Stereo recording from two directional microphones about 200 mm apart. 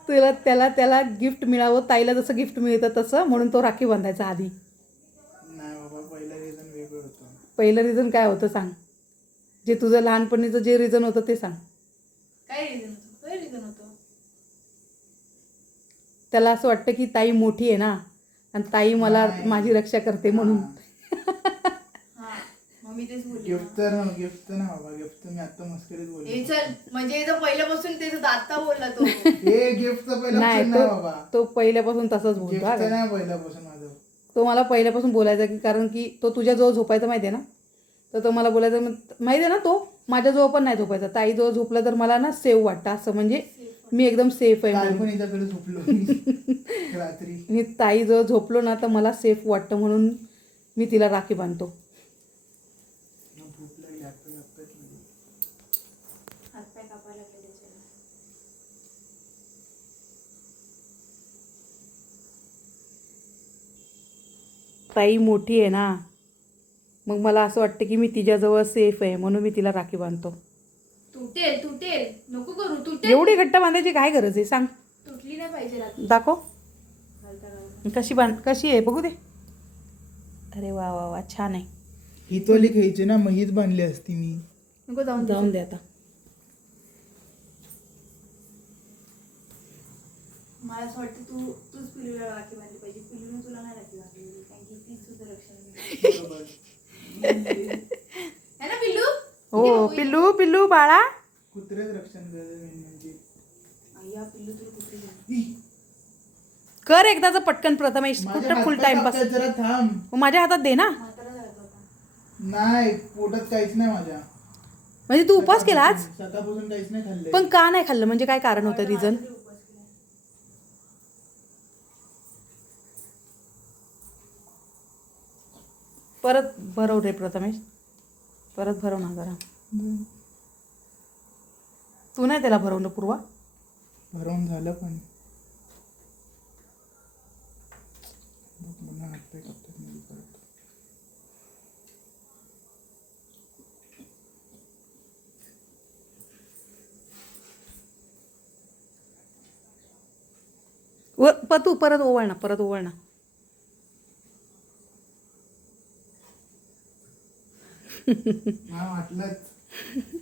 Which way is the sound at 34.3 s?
15° left (ahead or behind).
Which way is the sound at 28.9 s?
20° left (ahead or behind).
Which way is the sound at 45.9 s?
20° left (ahead or behind).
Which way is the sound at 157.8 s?
10° left (ahead or behind).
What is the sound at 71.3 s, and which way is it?
A woman's voice, 5° left (ahead or behind).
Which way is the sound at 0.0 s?
15° left (ahead or behind).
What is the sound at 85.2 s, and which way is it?
Speech, 25° right (ahead or behind).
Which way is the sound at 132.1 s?
10° left (ahead or behind).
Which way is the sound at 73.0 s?
10° left (ahead or behind).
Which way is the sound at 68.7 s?
10° left (ahead or behind).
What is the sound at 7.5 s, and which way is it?
A woman's voice, 20° left (ahead or behind).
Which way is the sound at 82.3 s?
60° left (ahead or behind).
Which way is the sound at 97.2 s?
5° left (ahead or behind).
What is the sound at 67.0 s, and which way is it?
A woman's voice, 15° left (ahead or behind).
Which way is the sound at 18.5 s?
20° left (ahead or behind).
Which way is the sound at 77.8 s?
5° left (ahead or behind).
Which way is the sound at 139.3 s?
50° left (ahead or behind).